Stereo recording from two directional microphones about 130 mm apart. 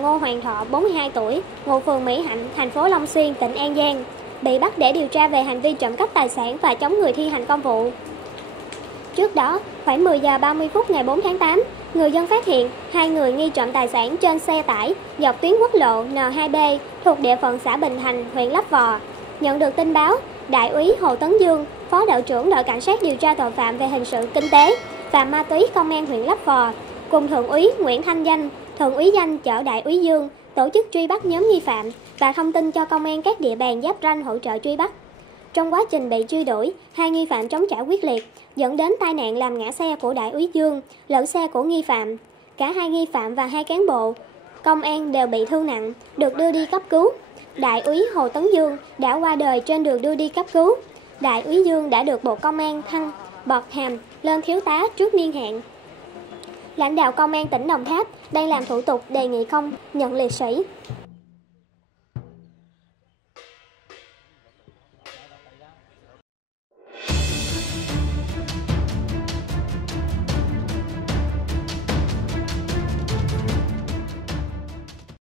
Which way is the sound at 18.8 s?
35° right (ahead or behind).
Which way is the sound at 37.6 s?
40° right (ahead or behind).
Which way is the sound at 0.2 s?
40° right (ahead or behind).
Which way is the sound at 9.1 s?
35° right (ahead or behind).